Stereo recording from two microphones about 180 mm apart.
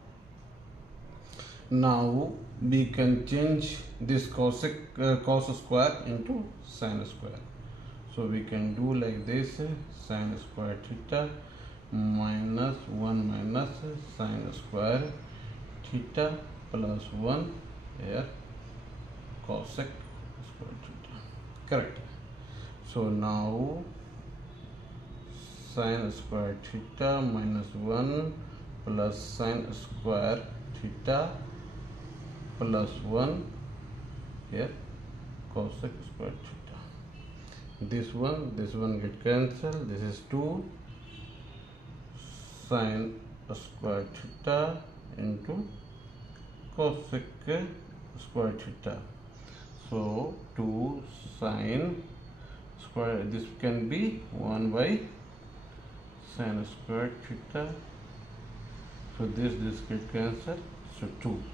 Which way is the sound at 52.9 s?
10° right (ahead or behind).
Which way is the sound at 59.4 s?
10° right (ahead or behind).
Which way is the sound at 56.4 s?
10° right (ahead or behind).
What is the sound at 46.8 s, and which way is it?
Speech, 20° right (ahead or behind).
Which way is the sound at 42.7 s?
20° right (ahead or behind).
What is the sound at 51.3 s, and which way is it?
A man's voice, 5° right (ahead or behind).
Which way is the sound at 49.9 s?
10° right (ahead or behind).